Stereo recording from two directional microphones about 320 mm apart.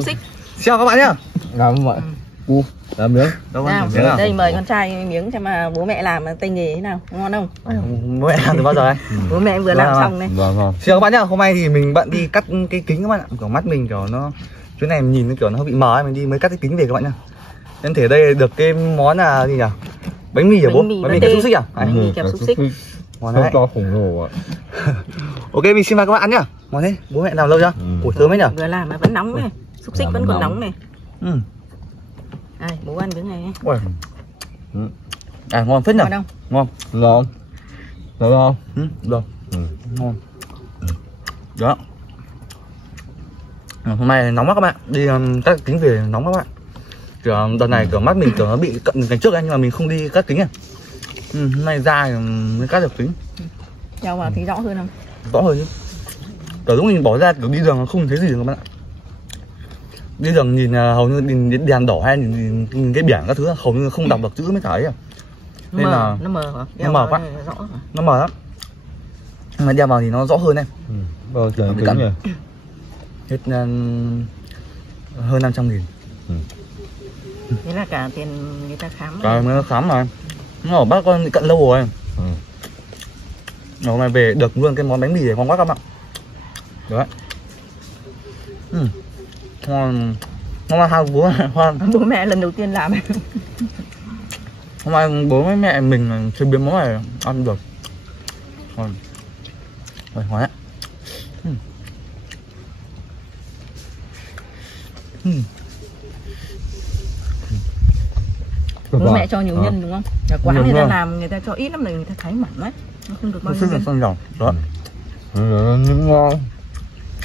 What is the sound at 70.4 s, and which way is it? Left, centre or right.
Speech, centre.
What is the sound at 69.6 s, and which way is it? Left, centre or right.
Speech, centre.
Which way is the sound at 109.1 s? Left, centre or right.
Centre.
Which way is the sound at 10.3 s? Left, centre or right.
Centre.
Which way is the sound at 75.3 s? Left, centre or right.
Centre.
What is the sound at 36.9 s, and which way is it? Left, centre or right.
Speech, centre.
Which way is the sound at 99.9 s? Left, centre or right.
Centre.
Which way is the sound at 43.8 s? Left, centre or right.
Centre.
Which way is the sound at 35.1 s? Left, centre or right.
Centre.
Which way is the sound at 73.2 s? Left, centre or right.
Centre.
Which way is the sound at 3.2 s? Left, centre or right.
Centre.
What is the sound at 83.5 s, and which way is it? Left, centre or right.
Speech, centre.